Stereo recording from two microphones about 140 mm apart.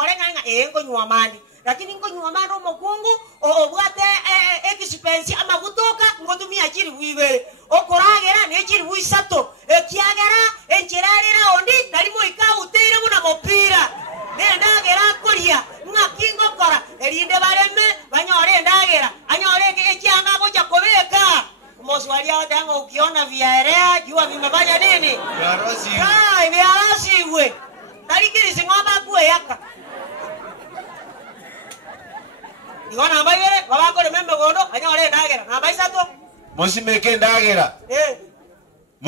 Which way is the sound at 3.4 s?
20° right (ahead or behind).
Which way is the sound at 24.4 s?
20° right (ahead or behind).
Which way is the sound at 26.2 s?
20° right (ahead or behind).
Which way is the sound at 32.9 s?
20° right (ahead or behind).